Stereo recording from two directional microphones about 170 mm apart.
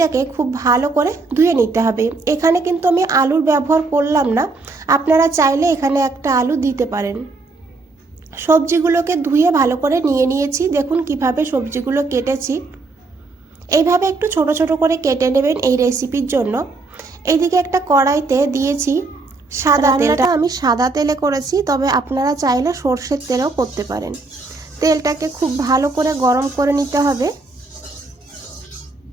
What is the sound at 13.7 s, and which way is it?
A woman's voice, 15° right (ahead or behind).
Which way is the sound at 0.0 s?
15° right (ahead or behind).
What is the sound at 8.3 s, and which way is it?
A woman's voice, 15° right (ahead or behind).